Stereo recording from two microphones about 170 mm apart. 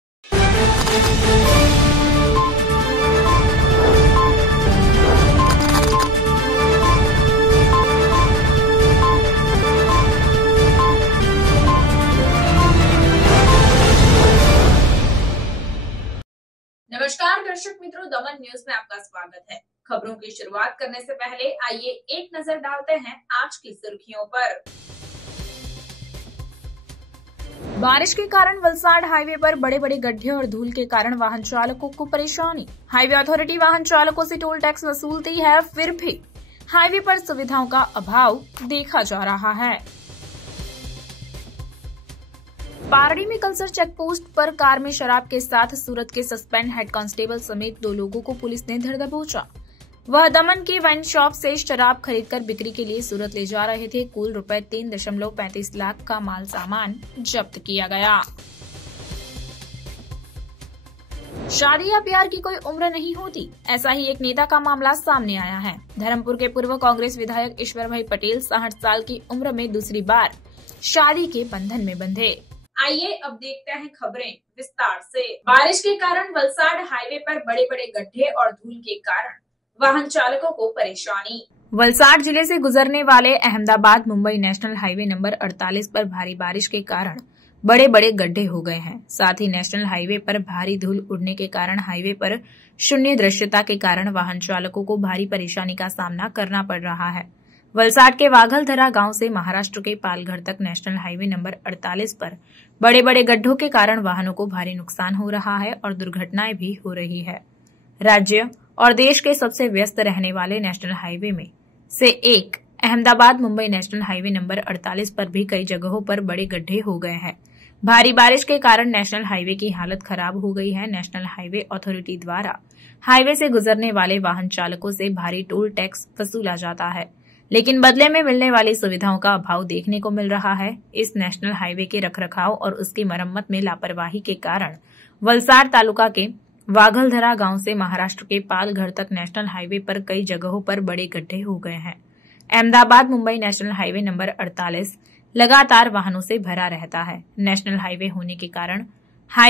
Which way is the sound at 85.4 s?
15° left (ahead or behind).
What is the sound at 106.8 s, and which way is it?
A woman's voice, 15° left (ahead or behind).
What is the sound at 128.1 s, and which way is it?
A woman's voice, 15° left (ahead or behind).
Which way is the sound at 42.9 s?
15° left (ahead or behind).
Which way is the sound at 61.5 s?
20° left (ahead or behind).